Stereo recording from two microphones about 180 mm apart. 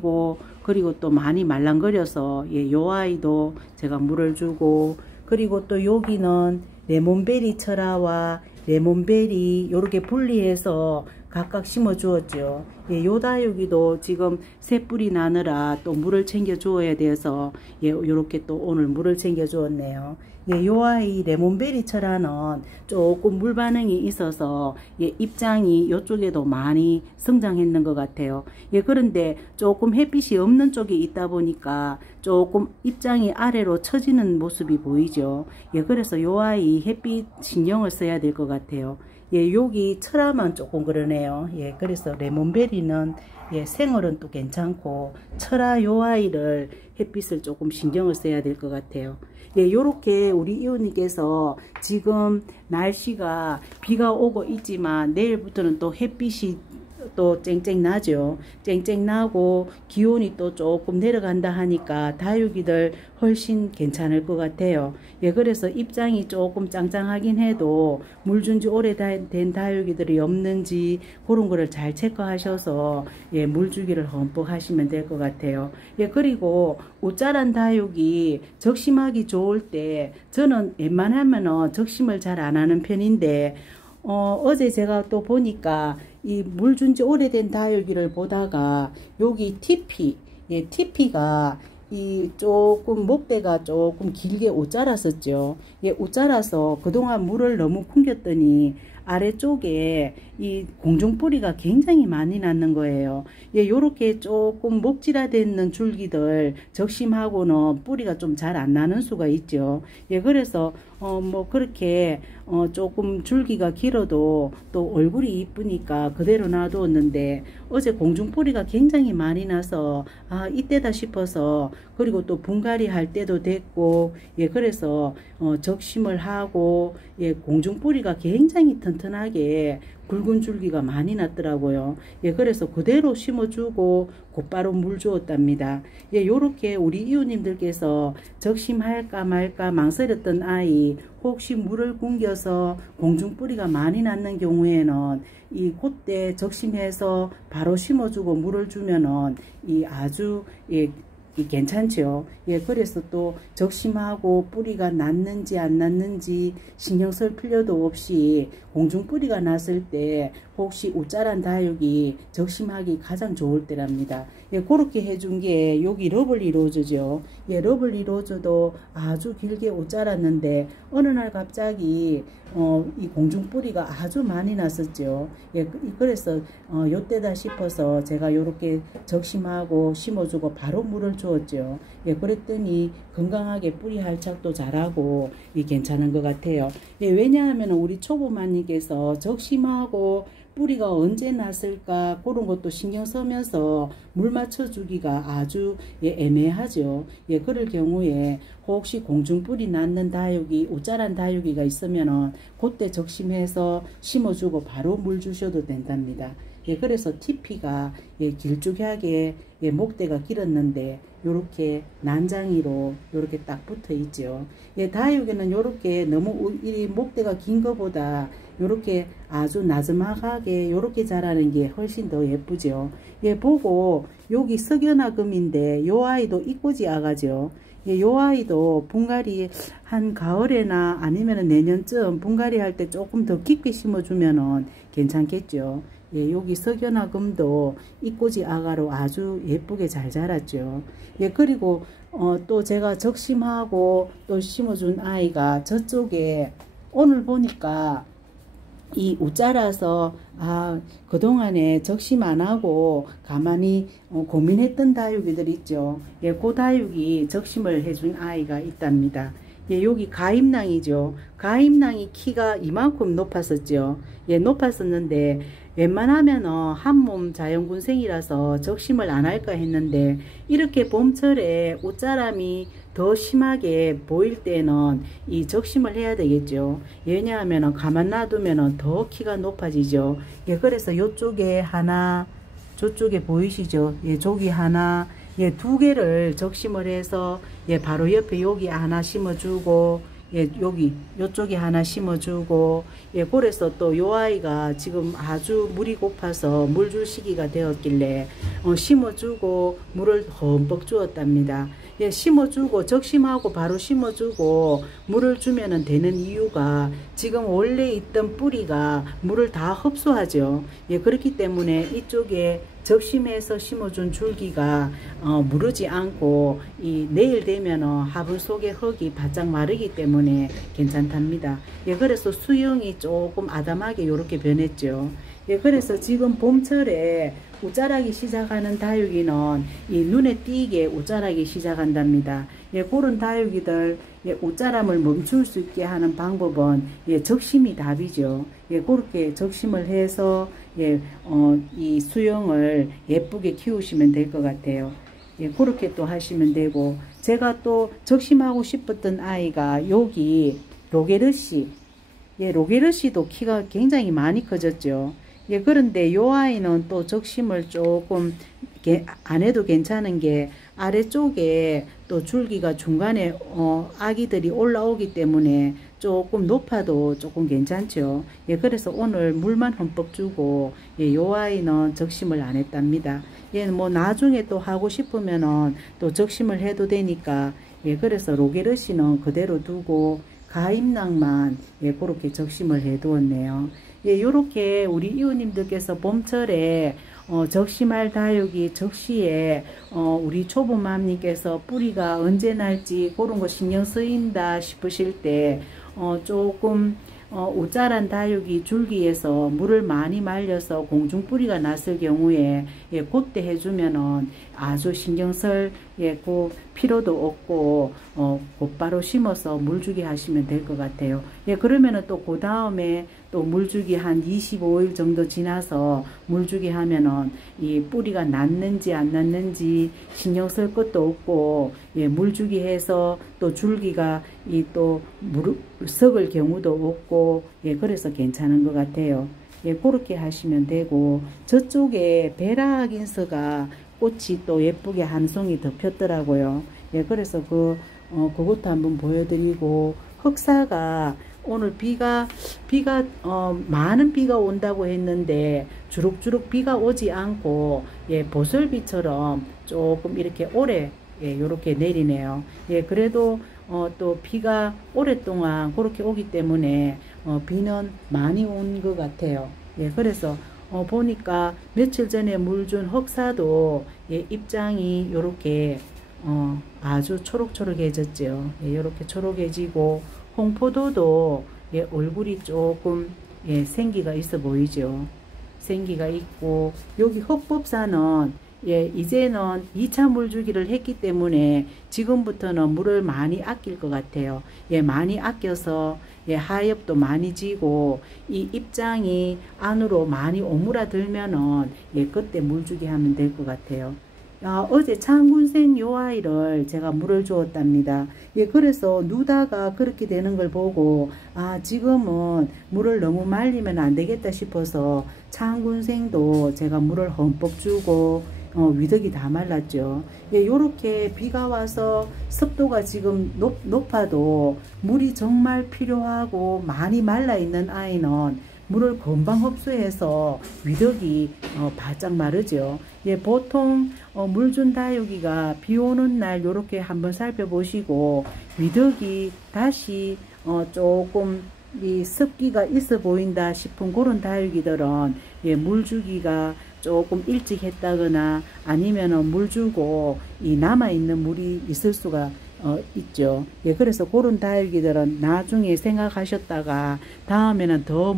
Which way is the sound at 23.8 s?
10° left (ahead or behind).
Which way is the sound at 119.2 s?
Centre (ahead or behind).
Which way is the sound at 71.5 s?
Centre (ahead or behind).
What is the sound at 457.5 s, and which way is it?
Speech, 20° right (ahead or behind).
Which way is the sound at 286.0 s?
10° right (ahead or behind).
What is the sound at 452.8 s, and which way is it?
Speech, 10° right (ahead or behind).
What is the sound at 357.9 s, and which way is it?
A woman's voice, centre (ahead or behind).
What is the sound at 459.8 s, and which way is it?
Speech, 10° right (ahead or behind).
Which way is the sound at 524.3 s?
10° right (ahead or behind).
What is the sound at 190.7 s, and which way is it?
Speech, 30° right (ahead or behind).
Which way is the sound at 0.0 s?
5° left (ahead or behind).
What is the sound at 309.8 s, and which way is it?
Speech, centre (ahead or behind).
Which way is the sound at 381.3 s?
20° right (ahead or behind).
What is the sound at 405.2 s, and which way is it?
Speech, 10° right (ahead or behind).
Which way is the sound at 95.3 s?
30° left (ahead or behind).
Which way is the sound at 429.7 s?
10° right (ahead or behind).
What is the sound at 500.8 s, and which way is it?
Speech, 20° right (ahead or behind).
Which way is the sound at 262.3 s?
5° right (ahead or behind).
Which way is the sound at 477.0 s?
20° right (ahead or behind).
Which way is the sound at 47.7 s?
5° left (ahead or behind).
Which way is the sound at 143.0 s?
15° right (ahead or behind).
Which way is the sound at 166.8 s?
25° right (ahead or behind).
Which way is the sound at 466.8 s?
5° right (ahead or behind).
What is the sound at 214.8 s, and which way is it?
A woman's voice, 15° right (ahead or behind).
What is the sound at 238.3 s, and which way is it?
A woman's voice, 20° right (ahead or behind).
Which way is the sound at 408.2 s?
10° right (ahead or behind).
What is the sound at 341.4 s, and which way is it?
Speech, 5° right (ahead or behind).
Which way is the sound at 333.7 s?
15° right (ahead or behind).